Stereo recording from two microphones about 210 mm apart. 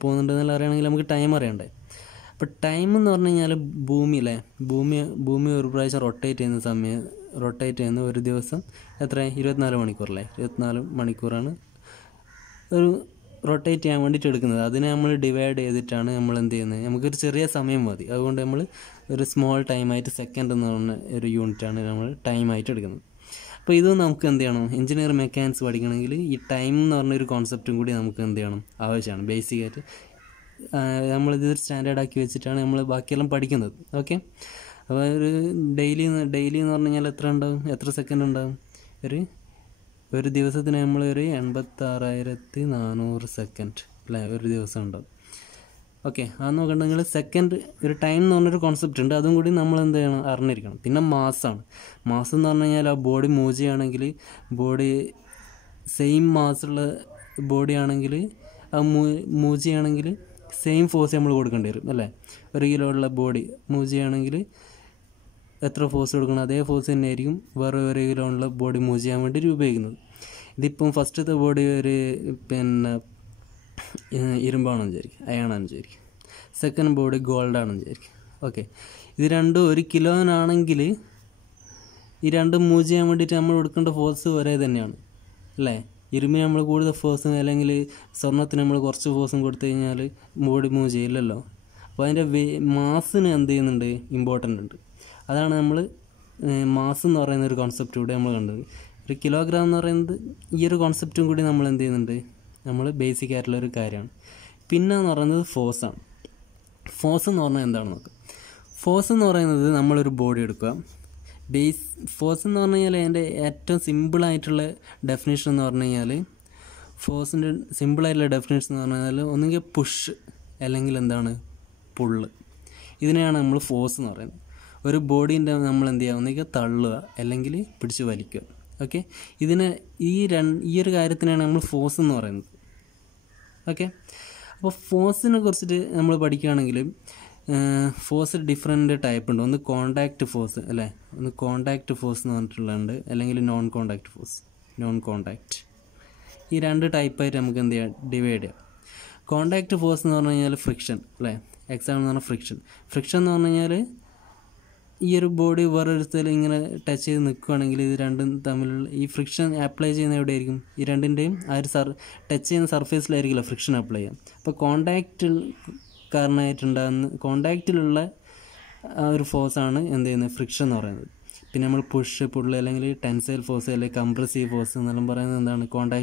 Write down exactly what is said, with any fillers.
പോകുന്നുണ്ടെന്നെല്ലാം അറിയണമെങ്കിൽ നമുക്ക് ടൈം അറിയണ്ടേ. അപ്പോൾ ടൈം എന്ന് പറഞ്ഞു കഴിഞ്ഞാൽ ഭൂമി അല്ലേ, ഭൂമി ഭൂമി ഒരു പ്രാവശ്യം റൊട്ടേറ്റ് ചെയ്യുന്ന സമയം റൊട്ടേറ്റ് ചെയ്യുന്ന ഒരു ദിവസം എത്ര ഇരുപത്തിനാല് മണിക്കൂറല്ലേ, ഇരുപത്തിനാല് മണിക്കൂറാണ് ഒരു റൊട്ടേറ്റ് ചെയ്യാൻ വേണ്ടിയിട്ട് എടുക്കുന്നത്. അതിനെ നമ്മൾ ഡിവൈഡ് ചെയ്തിട്ടാണ് നമ്മൾ എന്ത് ചെയ്യുന്നത്, നമുക്കൊരു ചെറിയ സമയം മതി. അതുകൊണ്ട് നമ്മൾ ഒരു സ്മോൾ ടൈമായിട്ട് സെക്കൻഡ് എന്ന് പറഞ്ഞ ഒരു യൂണിറ്റാണ് നമ്മൾ ടൈമായിട്ട് എടുക്കുന്നത്. അപ്പോൾ ഇത് നമുക്ക് എന്ത് ചെയ്യണം, എഞ്ചിനീയർ മെക്കാനിക്സ് പഠിക്കണമെങ്കിൽ ഈ ടൈം എന്ന് പറഞ്ഞൊരു കോൺസെപ്റ്റും കൂടി നമുക്ക് എന്ത് ചെയ്യണം, ആവശ്യമാണ്. ബേസിക്കായിട്ട് നമ്മളിത് സ്റ്റാൻഡേർഡാക്കി വെച്ചിട്ടാണ് നമ്മൾ ബാക്കിയെല്ലാം പഠിക്കുന്നത്. ഓക്കെ, അപ്പോൾ ഒരു ഡെയിലി ഡെയിലി എന്ന് പറഞ്ഞു കഴിഞ്ഞാൽ എത്ര ഉണ്ടാവും, എത്ര സെക്കൻഡ് ഉണ്ടാവും, ഒരു ഒരു ദിവസത്തിന് നമ്മൾ ഒരു എൺപത്താറായിരത്തി നാനൂറ് സെക്കൻഡ് അല്ലേ ഒരു ദിവസം ഉണ്ടാവും. ഓക്കെ, അത് നോക്കണ്ടെങ്കിൽ സെക്കൻഡ് ഒരു ടൈം എന്ന് പറഞ്ഞൊരു കോൺസെപ്റ്റ് ഉണ്ട്, അതും കൂടി നമ്മൾ എന്ത് ചെയ്യണം, അറിഞ്ഞിരിക്കണം. പിന്നെ മാസമാണ്. മാസം എന്ന് പറഞ്ഞു കഴിഞ്ഞാൽ ആ ബോഡി മൂവ് ചെയ്യുകയാണെങ്കിൽ ബോഡി സെയിം മാസമുള്ള ബോഡി ആണെങ്കിൽ ആ മൂ മൂവ് ചെയ്യുകയാണെങ്കിൽ സെയിം ഫോഴ്സ് നമ്മൾ കൊടുക്കേണ്ടി വരും അല്ലേ. ഒരു കിലോ ഉള്ള ബോഡി മൂവ് ചെയ്യുകയാണെങ്കിൽ എത്ര ഫോഴ്സ് കൊടുക്കണം, അതേ ഫോഴ്സ് തന്നെ ആയിരിക്കും വേറെ ഒരു കിലോ ഉള്ള ബോഡി മൂവ് ചെയ്യാൻ വേണ്ടി ഉപയോഗിക്കുന്നത്. ഇതിപ്പം ഫസ്റ്റത്തെ ബോഡി ഒരു പിന്നെ ഇരുമ്പാണെന്ന് വിചാരിക്കും, അയണാണെന്ന് വിചാരിക്കും. സെക്കൻഡ് ബോഡി ഗോൾഡാണെന്ന് വിചാരിക്കും. ഓക്കെ, ഇത് രണ്ടും ഒരു കിലോനാണെങ്കിൽ ഈ രണ്ടും മൂവ് ചെയ്യാൻ വേണ്ടിയിട്ട് നമ്മൾ കൊടുക്കേണ്ട ഫോഴ്സ് ഒരേ തന്നെയാണ് അല്ലേ. ഇരുമ്പിന് നമ്മൾ കൂടുതൽ ഫോഴ്സും അല്ലെങ്കിൽ സ്വർണ്ണത്തിന് നമ്മൾ കുറച്ച് ഫോഴ്സും കൊടുത്തു കഴിഞ്ഞാൽ ബോഡി മൂവ് ചെയ്യില്ലല്ലോ. അപ്പോൾ അതിൻ്റെ വേ മാസിന് എന്ത് ചെയ്യുന്നുണ്ട്, ഇമ്പോർട്ടൻ്റ് ഉണ്ട്. അതാണ് നമ്മൾ മാസ് എന്ന് പറയുന്ന ഒരു കോൺസെപ്റ്റ് കൂടി നമ്മൾ കണ്ടത്. ഒരു കിലോഗ്രാം എന്ന് പറയുന്നത് ഈ ഒരു കോൺസെപ്റ്റും കൂടി നമ്മൾ എന്ത് ചെയ്യുന്നുണ്ട്, നമ്മൾ ബേസിക് ആയിട്ടുള്ളൊരു കാര്യമാണ്. പിന്നെ എന്ന് പറയുന്നത് ഫോഴ്സാണ്. ഫോഴ്സ് എന്ന് പറഞ്ഞാൽ എന്താണെന്ന് നോക്കാം. ഫോഴ്സ് എന്ന് പറയുന്നത് നമ്മളൊരു ബോഡി എടുക്കുക. ബേസ് ഫോഴ്സ് എന്ന് പറഞ്ഞു കഴിഞ്ഞാൽ അതിൻ്റെ ഏറ്റവും സിമ്പിളായിട്ടുള്ള ഡെഫിനേഷൻ എന്ന് പറഞ്ഞു കഴിഞ്ഞാൽ ഫോഴ്സിൻ്റെ സിമ്പിളായിട്ടുള്ള ഡെഫിനേഷൻ എന്ന് പറഞ്ഞു കഴിഞ്ഞാൽ ഒന്നുകിൽ പുഷ് അല്ലെങ്കിൽ എന്താണ് പുള്ള്. ഇതിനെയാണ് നമ്മൾ ഫോഴ്സ് എന്ന് പറയുന്നത്. ഒരു ബോഡീൻ്റെ നമ്മൾ എന്ത് ചെയ്യുക, ഒന്നുകിൽ തള്ളുക അല്ലെങ്കിൽ പിടിച്ച് വലിക്കുക. ഓക്കെ, ഇതിന് ഈ രണ്ട് ഈ ഒരു കാര്യത്തിനാണ് നമ്മൾ ഫോഴ്സ് എന്ന് പറയുന്നത്. ഓക്കെ, അപ്പോൾ ഫോഴ്സിനെ കുറിച്ചിട്ട് നമ്മൾ പഠിക്കുകയാണെങ്കിൽ ഫോഴ്സ് ഡിഫറെൻറ്റ് ടൈപ്പ് ഉണ്ട്. ഒന്ന് കോണ്ടാക്റ്റ് ഫോഴ്സ് അല്ലേ, ഒന്ന് കോണ്ടാക്റ്റ് ഫോഴ്സ് എന്ന് പറഞ്ഞിട്ടുള്ളുണ്ട്, അല്ലെങ്കിൽ non contact force, non contact. ഈ രണ്ട് ടൈപ്പായിട്ട് നമുക്ക് എന്ത് ചെയ്യാം, ഡിവൈഡ് ചെയ്യാം. കോണ്ടാക്റ്റ് ഫോഴ്സ് എന്ന് പറഞ്ഞു കഴിഞ്ഞാൽ ഫ്രിക്ഷൻ അല്ലേ, എക്സാമ്പിൾ എന്ന് പറഞ്ഞാൽ ഫ്രിക്ഷൻ. ഫ്രിക്ഷൻ എന്ന് പറഞ്ഞു കഴിഞ്ഞാൽ ഈ ഒരു ബോഡി വേറൊരു സ്ഥലം ഇങ്ങനെ ടച്ച് ചെയ്ത് നിൽക്കുകയാണെങ്കിൽ ഇത് രണ്ടും തമ്മിലുള്ള ഈ ഫ്രിക്ഷൻ അപ്ലൈ ചെയ്യുന്ന എവിടെയായിരിക്കും, ഈ രണ്ടിൻ്റെയും ആ ഒരു സർ ടച്ച് ചെയ്യുന്ന സർഫേസിലായിരിക്കില്ല ഫ്രിക്ഷൻ അപ്ലൈ ചെയ്യാം. അപ്പോൾ കോണ്ടാക്റ്റിൽ കാരണമായിട്ടുണ്ടാകുന്ന കോണ്ടാക്റ്റിലുള്ള ആ ഒരു ഫോഴ്സാണ് എന്ത് ചെയ്യുന്നത്, ഫ്രിക്ഷൻ എന്ന് പറയുന്നത്. പിന്നെ നമ്മൾ പുഷ് പുള്ള് അല്ലെങ്കിൽ ടെൻസൈൽ ഫോഴ്സ് അല്ലെങ്കിൽ കംപ്രസീവ് ഫോഴ്സ് എന്നെല്ലാം പറയുന്നത് എന്താണ്, കോണ്ടാക്ട്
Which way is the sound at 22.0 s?
35° left (ahead or behind).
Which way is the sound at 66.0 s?
40° left (ahead or behind).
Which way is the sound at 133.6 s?
40° left (ahead or behind).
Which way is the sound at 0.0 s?
45° left (ahead or behind).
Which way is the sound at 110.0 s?
50° left (ahead or behind).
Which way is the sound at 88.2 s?
40° left (ahead or behind).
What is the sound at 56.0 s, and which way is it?
Speech, 45° left (ahead or behind).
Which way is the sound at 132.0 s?
45° left (ahead or behind).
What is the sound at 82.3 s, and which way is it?
Speech, 40° left (ahead or behind).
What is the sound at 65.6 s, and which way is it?
Speech, 40° left (ahead or behind).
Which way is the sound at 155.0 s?
45° left (ahead or behind).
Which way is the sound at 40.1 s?
45° left (ahead or behind).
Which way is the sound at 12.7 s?
45° left (ahead or behind).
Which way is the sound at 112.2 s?
50° left (ahead or behind).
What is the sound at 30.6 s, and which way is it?
Speech, 45° left (ahead or behind).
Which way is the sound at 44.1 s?
45° left (ahead or behind).